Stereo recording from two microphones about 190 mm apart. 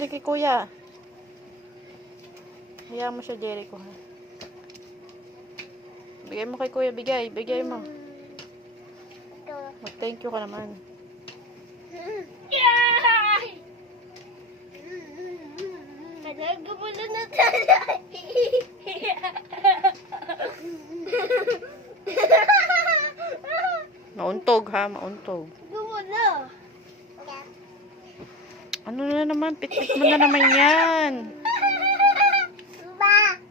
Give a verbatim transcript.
Kay kuya. Hayaan mo siya, Jericho. Ha? Bigay mo kay kuya, bigay. Bigay mo. Mag-thank you ka naman. Nagagabalo na tayo. Mauntog ha, mauntog. Gumala. Ano na naman? Pitpit mo na naman yan.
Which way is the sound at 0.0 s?
15° right (ahead or behind).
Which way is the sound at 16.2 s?
30° right (ahead or behind).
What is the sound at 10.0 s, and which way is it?
Speech, 20° right (ahead or behind).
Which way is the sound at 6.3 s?
5° right (ahead or behind).